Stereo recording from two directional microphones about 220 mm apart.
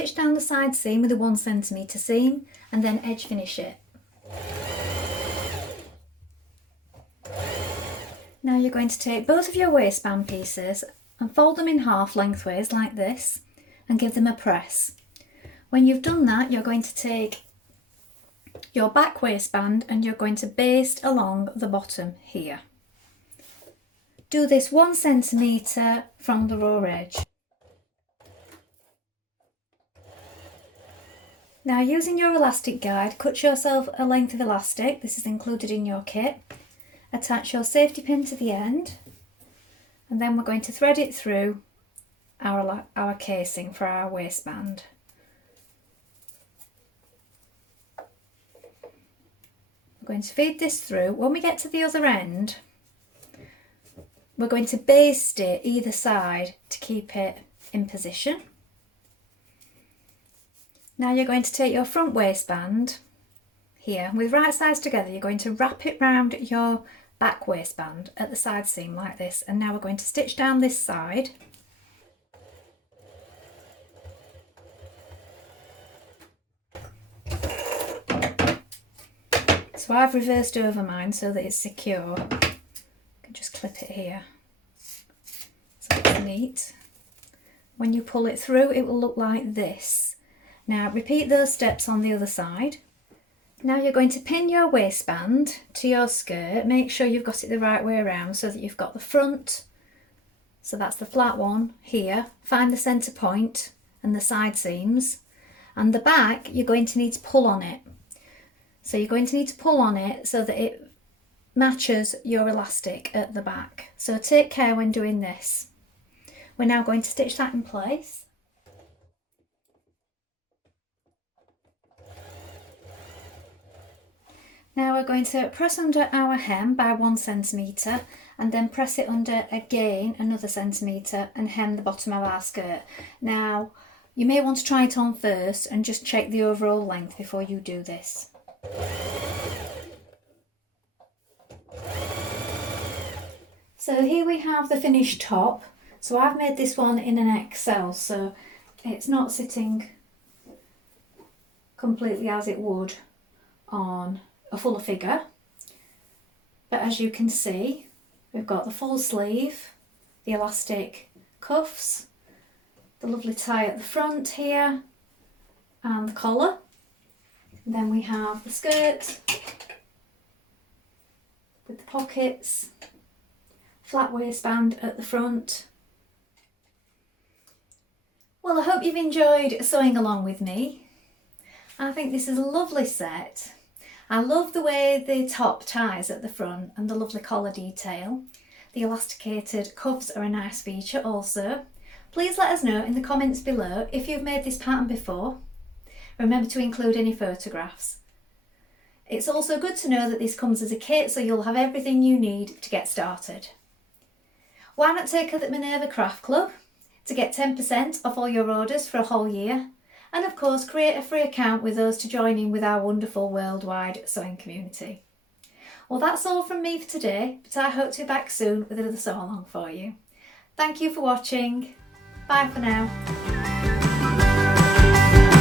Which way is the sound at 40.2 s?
40° left (ahead or behind).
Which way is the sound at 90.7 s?
40° left (ahead or behind).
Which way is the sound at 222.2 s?
Centre (ahead or behind).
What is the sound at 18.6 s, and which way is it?
Speech, 50° left (ahead or behind).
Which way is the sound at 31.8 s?
40° left (ahead or behind).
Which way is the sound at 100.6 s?
45° left (ahead or behind).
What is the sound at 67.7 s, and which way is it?
Speech, 45° left (ahead or behind).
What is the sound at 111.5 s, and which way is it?
Speech, 40° left (ahead or behind).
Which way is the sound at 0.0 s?
35° left (ahead or behind).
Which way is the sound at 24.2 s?
40° left (ahead or behind).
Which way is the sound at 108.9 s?
40° left (ahead or behind).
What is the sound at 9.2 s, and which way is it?
Speech, 50° left (ahead or behind).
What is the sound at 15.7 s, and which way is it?
Speech, 50° left (ahead or behind).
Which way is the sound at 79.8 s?
45° left (ahead or behind).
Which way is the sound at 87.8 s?
45° left (ahead or behind).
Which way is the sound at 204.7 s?
Centre (ahead or behind).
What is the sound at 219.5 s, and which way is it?
Speech, centre (ahead or behind).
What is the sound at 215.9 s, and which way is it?
Speech, centre (ahead or behind).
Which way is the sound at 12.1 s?
45° left (ahead or behind).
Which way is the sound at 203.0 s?
5° left (ahead or behind).